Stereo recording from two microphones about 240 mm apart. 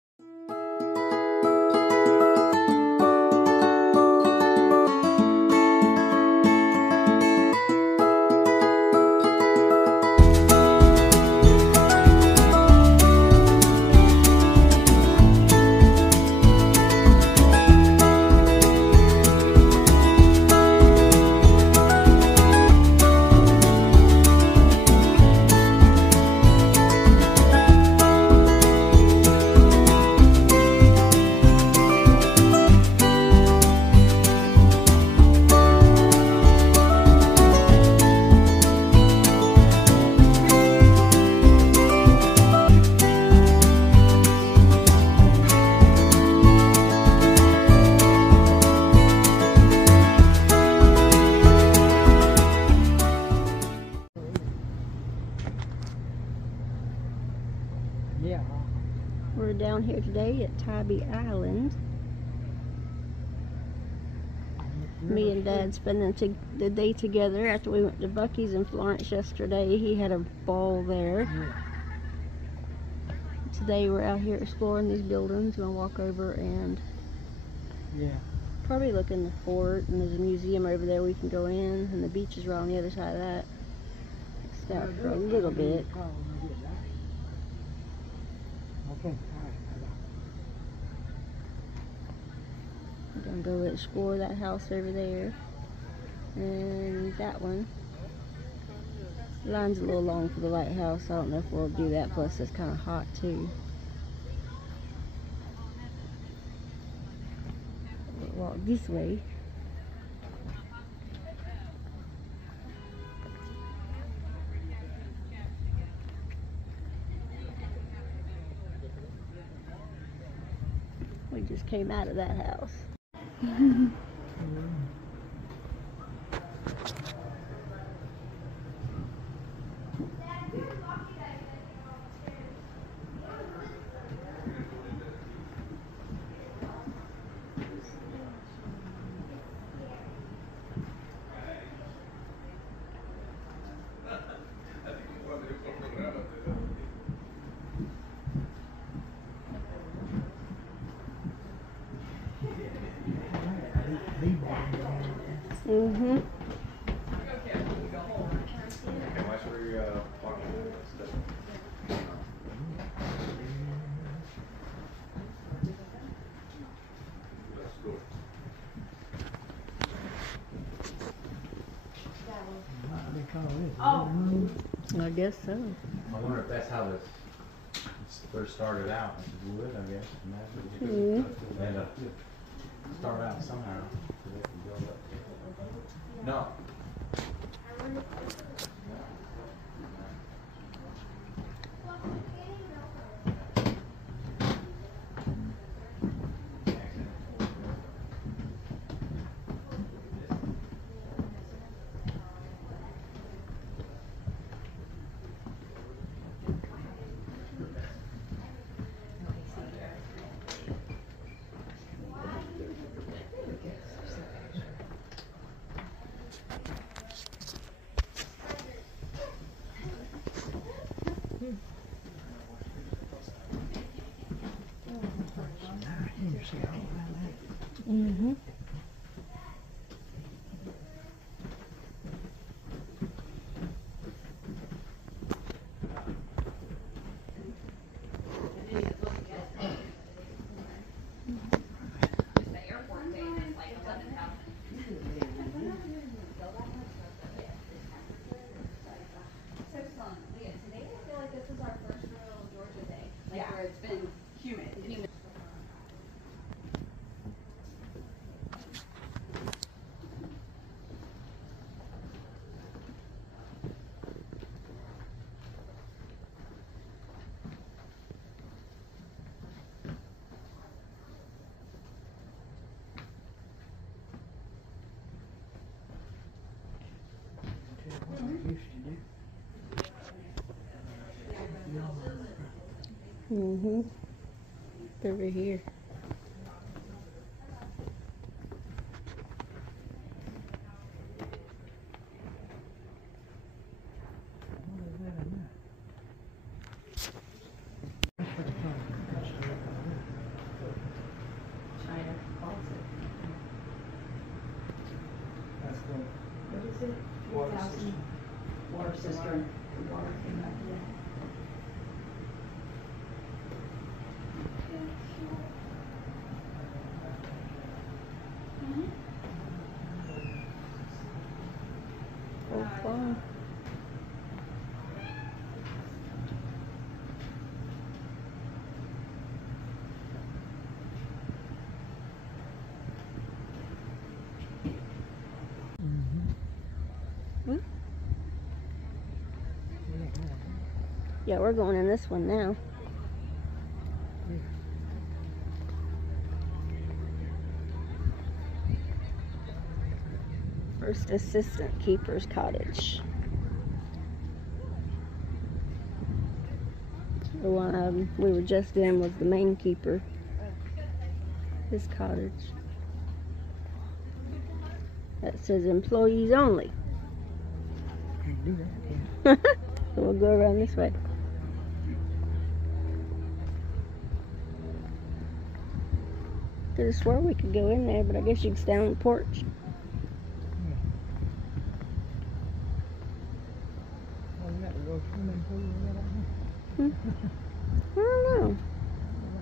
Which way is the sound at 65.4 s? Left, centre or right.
Centre.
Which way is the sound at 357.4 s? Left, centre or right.
Centre.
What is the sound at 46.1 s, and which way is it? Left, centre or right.
Music, centre.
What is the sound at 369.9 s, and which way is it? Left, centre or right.
Speech, left.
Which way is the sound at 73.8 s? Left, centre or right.
Centre.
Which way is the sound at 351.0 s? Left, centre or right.
Centre.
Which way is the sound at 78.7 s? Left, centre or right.
Centre.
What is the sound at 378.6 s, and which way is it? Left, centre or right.
Speech, centre.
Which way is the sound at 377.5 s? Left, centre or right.
Centre.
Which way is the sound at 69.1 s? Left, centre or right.
Centre.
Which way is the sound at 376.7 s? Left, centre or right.
Centre.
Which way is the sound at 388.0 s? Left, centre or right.
Centre.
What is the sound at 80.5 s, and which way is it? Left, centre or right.
Speech, centre.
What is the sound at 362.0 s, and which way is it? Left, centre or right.
Speech, centre.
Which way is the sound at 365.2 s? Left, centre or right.
Centre.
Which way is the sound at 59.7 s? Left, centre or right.
Centre.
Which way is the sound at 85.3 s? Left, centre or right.
Centre.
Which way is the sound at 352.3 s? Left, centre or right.
Centre.